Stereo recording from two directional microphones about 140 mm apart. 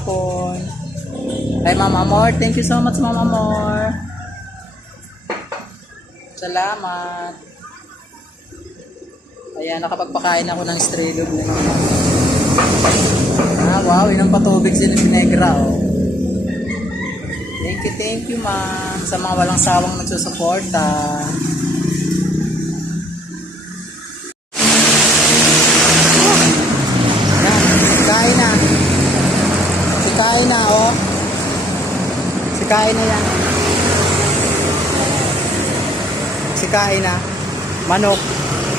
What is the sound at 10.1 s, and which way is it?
Speech, 30° left (ahead or behind).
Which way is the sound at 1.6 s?
25° left (ahead or behind).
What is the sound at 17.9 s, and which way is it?
Speech, 20° left (ahead or behind).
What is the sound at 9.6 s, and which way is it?
Speech, 20° left (ahead or behind).